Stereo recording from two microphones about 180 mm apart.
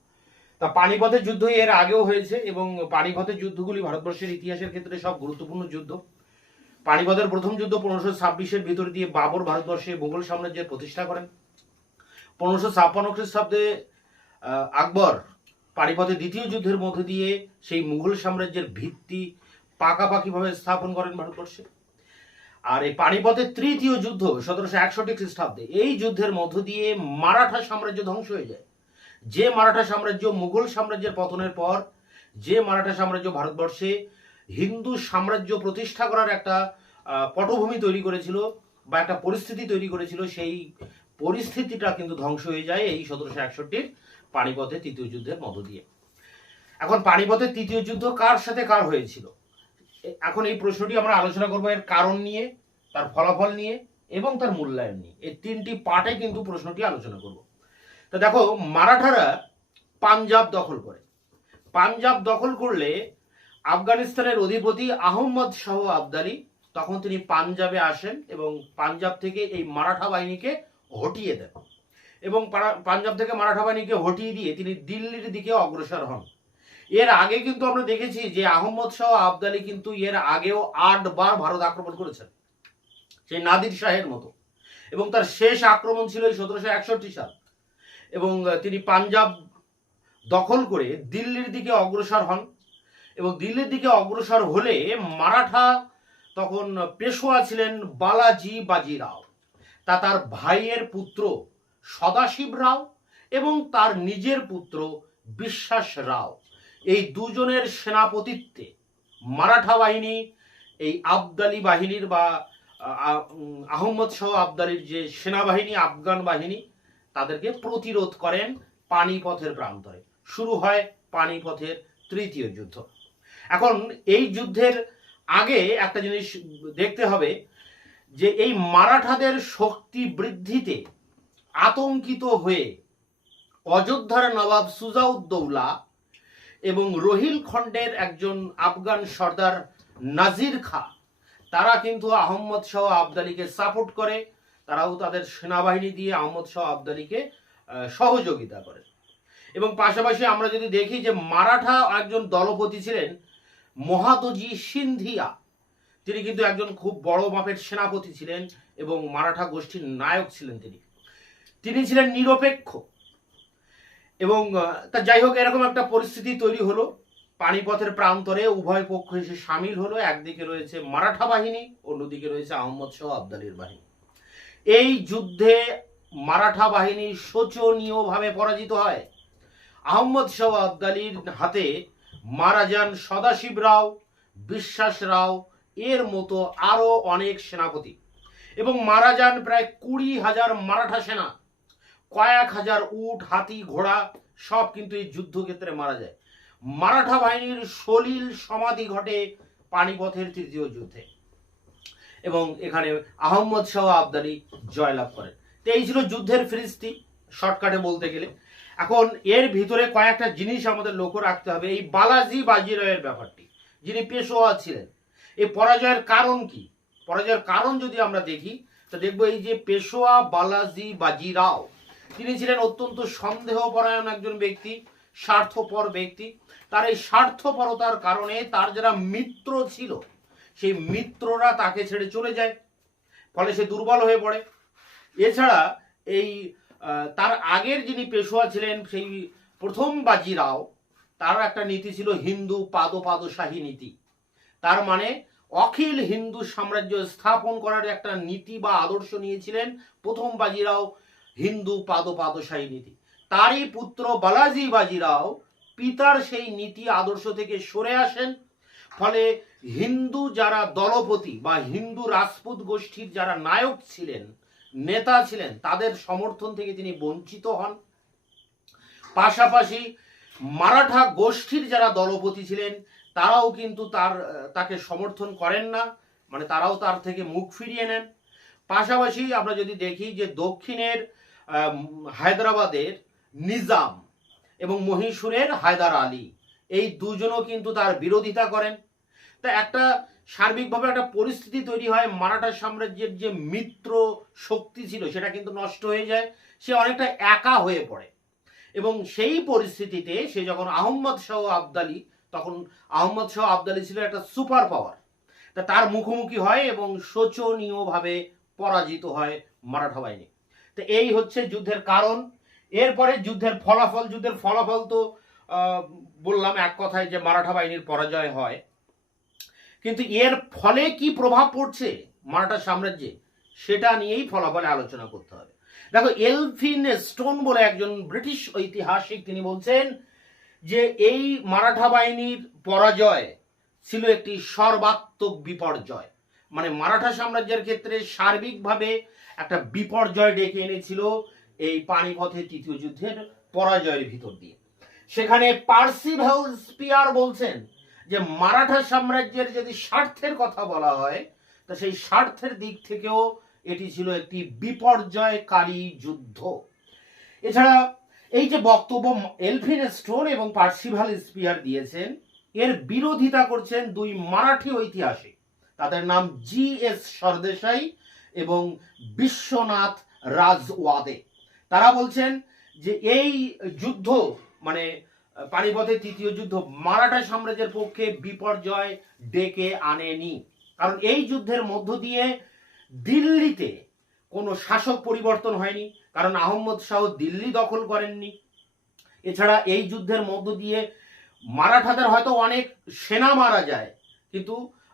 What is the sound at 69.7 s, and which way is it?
Speech, centre (ahead or behind).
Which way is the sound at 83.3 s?
Centre (ahead or behind).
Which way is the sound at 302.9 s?
Centre (ahead or behind).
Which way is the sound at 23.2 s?
Centre (ahead or behind).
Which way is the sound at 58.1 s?
Centre (ahead or behind).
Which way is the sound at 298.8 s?
Centre (ahead or behind).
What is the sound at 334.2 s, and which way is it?
A man's voice, 5° left (ahead or behind).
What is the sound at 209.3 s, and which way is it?
Speech, centre (ahead or behind).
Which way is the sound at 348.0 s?
15° right (ahead or behind).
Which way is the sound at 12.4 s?
Centre (ahead or behind).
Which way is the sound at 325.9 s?
10° left (ahead or behind).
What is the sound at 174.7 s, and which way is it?
Speech, centre (ahead or behind).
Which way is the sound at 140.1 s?
Centre (ahead or behind).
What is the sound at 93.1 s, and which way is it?
A man's voice, centre (ahead or behind).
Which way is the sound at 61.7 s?
Centre (ahead or behind).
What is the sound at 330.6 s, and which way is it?
Speech, 10° left (ahead or behind).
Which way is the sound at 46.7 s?
Centre (ahead or behind).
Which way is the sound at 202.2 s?
Centre (ahead or behind).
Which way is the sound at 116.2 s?
Centre (ahead or behind).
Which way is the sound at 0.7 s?
15° left (ahead or behind).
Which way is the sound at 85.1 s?
Centre (ahead or behind).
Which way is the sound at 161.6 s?
Centre (ahead or behind).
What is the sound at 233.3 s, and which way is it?
Speech, centre (ahead or behind).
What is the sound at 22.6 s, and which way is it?
A man's voice, centre (ahead or behind).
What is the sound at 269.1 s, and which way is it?
Speech, centre (ahead or behind).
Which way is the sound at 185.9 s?
Centre (ahead or behind).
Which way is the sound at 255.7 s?
5° right (ahead or behind).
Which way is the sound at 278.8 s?
Centre (ahead or behind).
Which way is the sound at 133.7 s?
Centre (ahead or behind).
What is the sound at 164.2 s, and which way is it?
Speech, centre (ahead or behind).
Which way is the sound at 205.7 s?
Centre (ahead or behind).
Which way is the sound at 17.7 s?
5° left (ahead or behind).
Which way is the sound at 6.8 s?
Centre (ahead or behind).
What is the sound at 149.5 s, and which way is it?
Speech, centre (ahead or behind).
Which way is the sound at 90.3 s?
Centre (ahead or behind).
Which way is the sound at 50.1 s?
Centre (ahead or behind).